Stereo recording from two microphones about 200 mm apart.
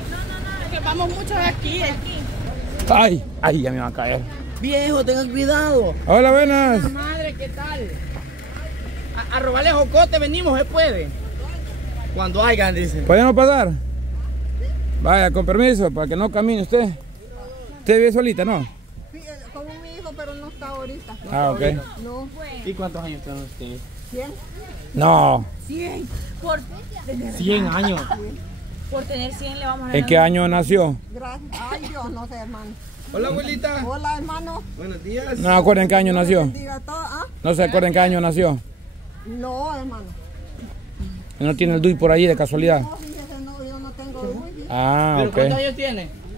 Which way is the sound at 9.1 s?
70° right (ahead or behind).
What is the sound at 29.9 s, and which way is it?
Speech, 30° right (ahead or behind).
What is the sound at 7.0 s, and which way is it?
Vehicle, 50° right (ahead or behind).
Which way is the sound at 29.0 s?
60° right (ahead or behind).